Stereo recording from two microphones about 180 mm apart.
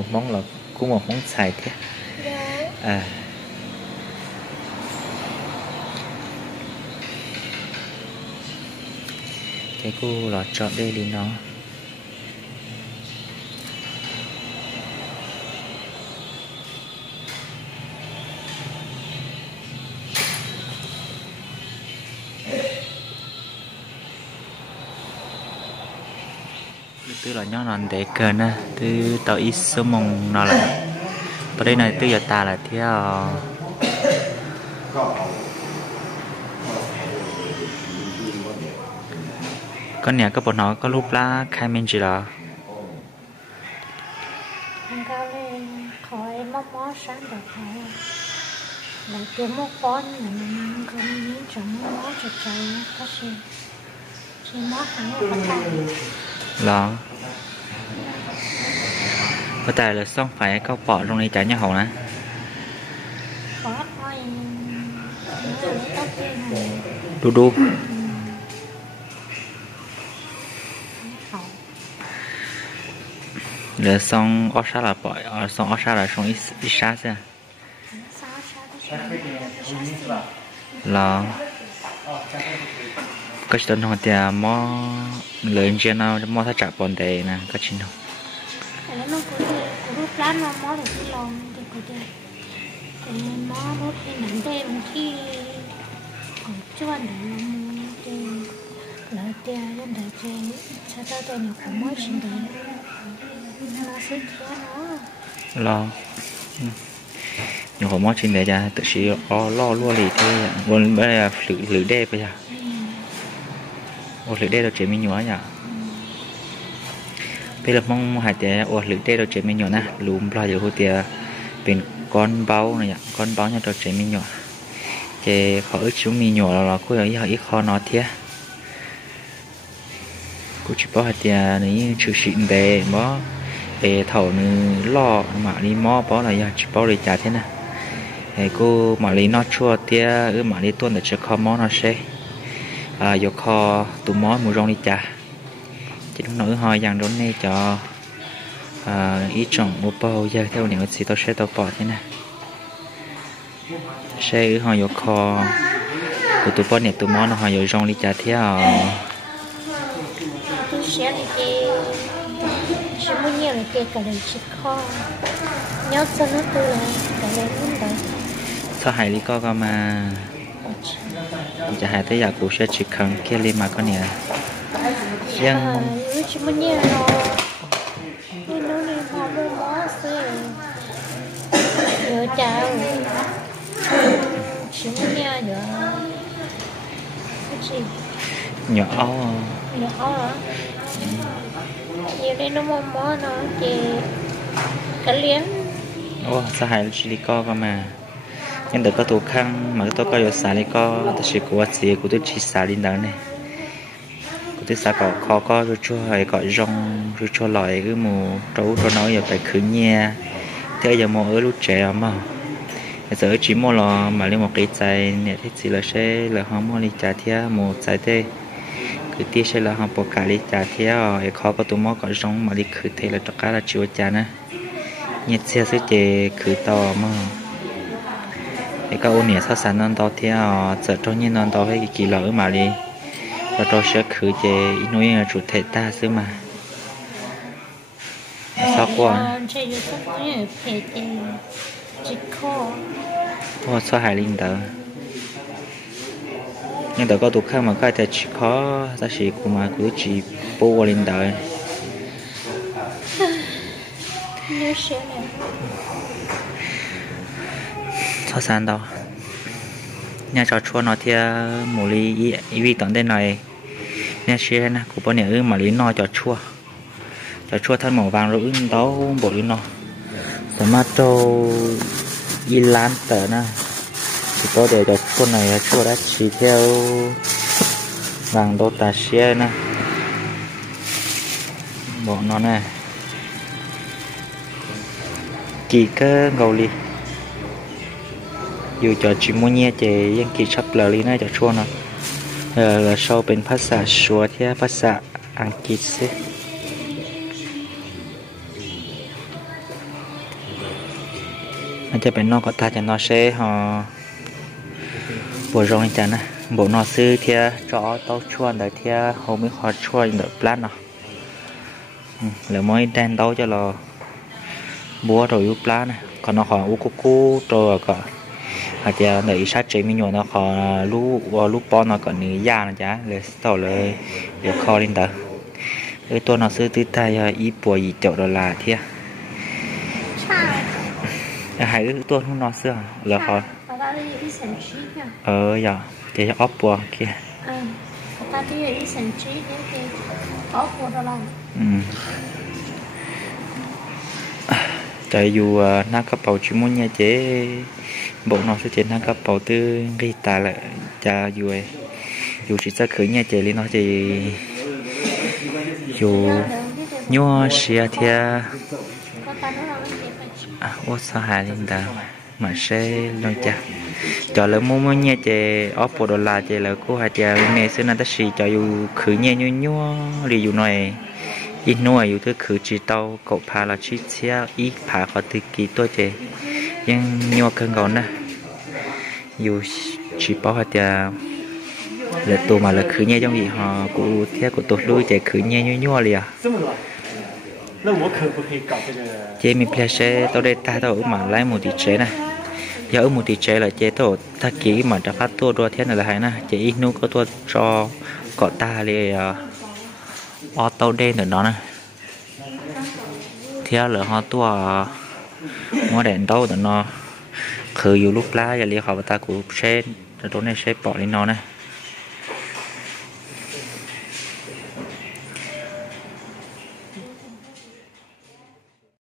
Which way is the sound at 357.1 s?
5° left (ahead or behind).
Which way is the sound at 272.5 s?
15° left (ahead or behind).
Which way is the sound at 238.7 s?
Centre (ahead or behind).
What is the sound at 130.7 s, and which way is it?
A man's voice, 5° left (ahead or behind).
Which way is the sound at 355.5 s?
10° left (ahead or behind).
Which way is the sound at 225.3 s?
5° left (ahead or behind).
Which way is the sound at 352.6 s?
5° left (ahead or behind).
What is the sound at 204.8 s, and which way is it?
Speech, centre (ahead or behind).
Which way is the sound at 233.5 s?
5° left (ahead or behind).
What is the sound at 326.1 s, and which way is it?
Speech, 5° left (ahead or behind).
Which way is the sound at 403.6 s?
Centre (ahead or behind).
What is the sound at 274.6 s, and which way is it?
Speech, 15° left (ahead or behind).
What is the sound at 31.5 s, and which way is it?
Speech, 5° right (ahead or behind).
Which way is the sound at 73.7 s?
10° left (ahead or behind).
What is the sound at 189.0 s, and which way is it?
Speech, centre (ahead or behind).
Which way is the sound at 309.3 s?
Centre (ahead or behind).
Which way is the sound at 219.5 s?
Centre (ahead or behind).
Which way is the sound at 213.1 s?
5° right (ahead or behind).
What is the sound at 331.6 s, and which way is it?
A man's voice, 5° left (ahead or behind).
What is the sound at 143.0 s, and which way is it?
Speech, 5° left (ahead or behind).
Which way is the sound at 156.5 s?
5° left (ahead or behind).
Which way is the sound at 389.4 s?
Centre (ahead or behind).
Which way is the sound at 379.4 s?
5° left (ahead or behind).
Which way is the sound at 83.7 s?
10° left (ahead or behind).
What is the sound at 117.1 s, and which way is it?
A man's voice, 5° left (ahead or behind).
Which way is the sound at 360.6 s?
5° left (ahead or behind).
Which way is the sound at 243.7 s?
Centre (ahead or behind).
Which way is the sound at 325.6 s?
5° left (ahead or behind).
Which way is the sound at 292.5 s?
5° left (ahead or behind).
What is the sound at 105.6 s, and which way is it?
Speech, 10° left (ahead or behind).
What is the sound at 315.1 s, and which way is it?
Speech, 5° left (ahead or behind).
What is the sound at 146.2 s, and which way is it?
Speech, 5° left (ahead or behind).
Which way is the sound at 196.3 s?
5° left (ahead or behind).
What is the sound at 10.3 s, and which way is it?
Speech, 5° left (ahead or behind).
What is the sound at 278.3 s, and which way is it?
Speech, 15° left (ahead or behind).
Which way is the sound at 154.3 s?
5° left (ahead or behind).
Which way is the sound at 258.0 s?
Centre (ahead or behind).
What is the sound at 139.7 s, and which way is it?
Speech, 5° left (ahead or behind).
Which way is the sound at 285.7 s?
5° left (ahead or behind).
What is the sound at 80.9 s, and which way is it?
Speech, 10° left (ahead or behind).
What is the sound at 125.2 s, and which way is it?
Speech, 5° left (ahead or behind).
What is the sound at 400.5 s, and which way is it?
Speech, centre (ahead or behind).